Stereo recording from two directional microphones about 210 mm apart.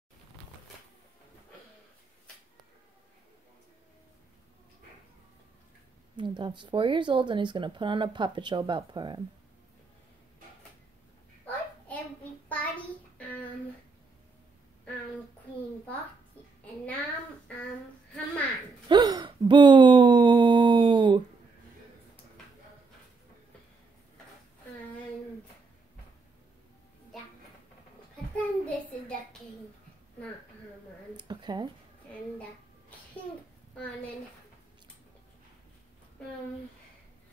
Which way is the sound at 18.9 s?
20° right (ahead or behind).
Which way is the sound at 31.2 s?
20° right (ahead or behind).